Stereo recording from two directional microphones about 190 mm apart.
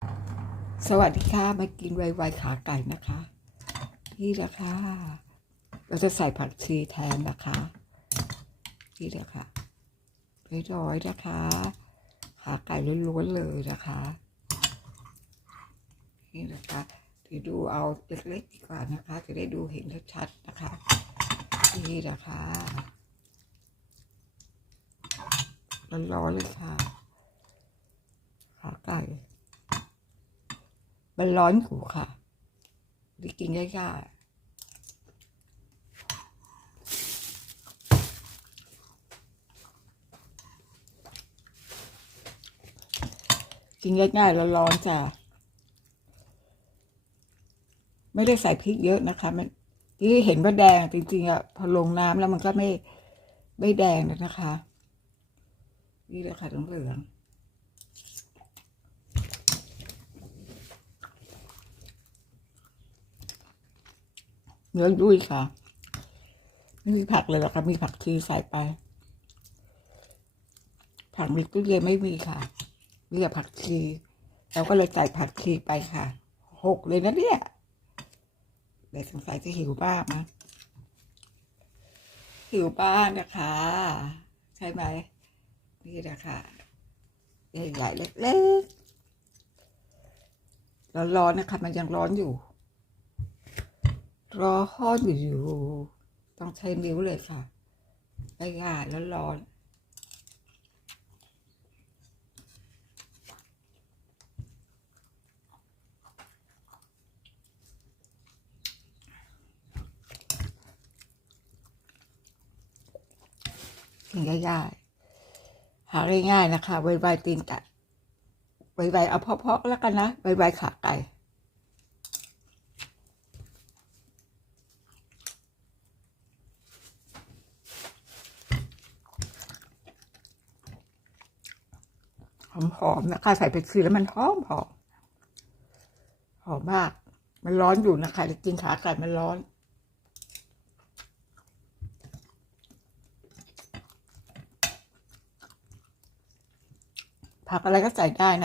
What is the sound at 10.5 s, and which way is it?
A woman's voice, 25° left (ahead or behind).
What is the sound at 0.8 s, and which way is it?
A woman's voice, 30° left (ahead or behind).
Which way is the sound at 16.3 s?
30° left (ahead or behind).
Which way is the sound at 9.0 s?
30° left (ahead or behind).